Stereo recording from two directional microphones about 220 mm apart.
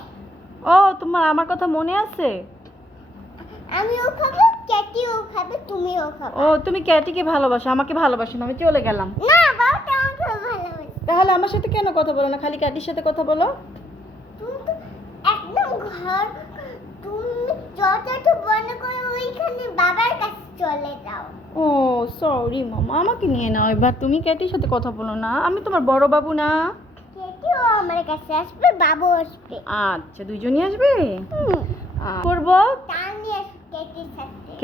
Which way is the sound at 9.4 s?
5° left (ahead or behind).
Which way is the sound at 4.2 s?
30° left (ahead or behind).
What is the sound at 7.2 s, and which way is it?
A woman's voice, 5° left (ahead or behind).